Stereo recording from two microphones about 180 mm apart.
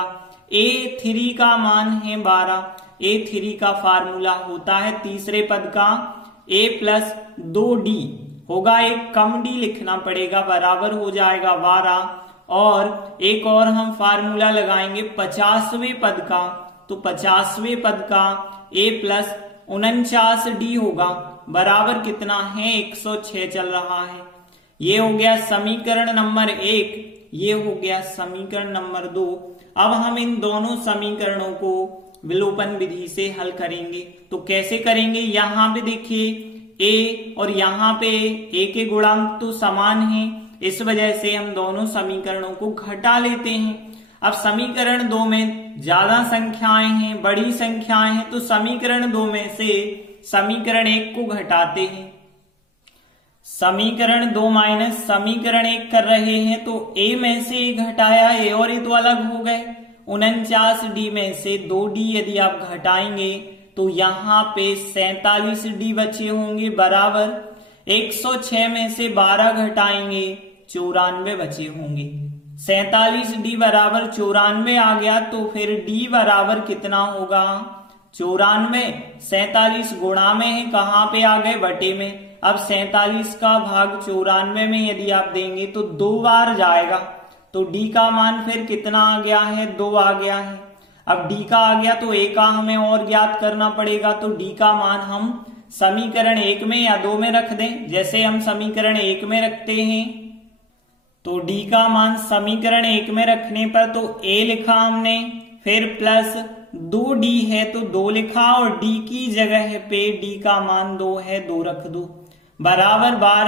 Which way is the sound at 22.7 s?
30° left (ahead or behind).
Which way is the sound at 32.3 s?
30° left (ahead or behind).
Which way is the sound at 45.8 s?
25° left (ahead or behind).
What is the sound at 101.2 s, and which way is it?
Speech, 35° left (ahead or behind).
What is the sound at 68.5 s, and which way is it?
Speech, 30° left (ahead or behind).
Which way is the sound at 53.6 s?
30° left (ahead or behind).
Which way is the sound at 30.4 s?
35° left (ahead or behind).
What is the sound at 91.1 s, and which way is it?
Speech, 25° left (ahead or behind).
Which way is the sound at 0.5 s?
30° left (ahead or behind).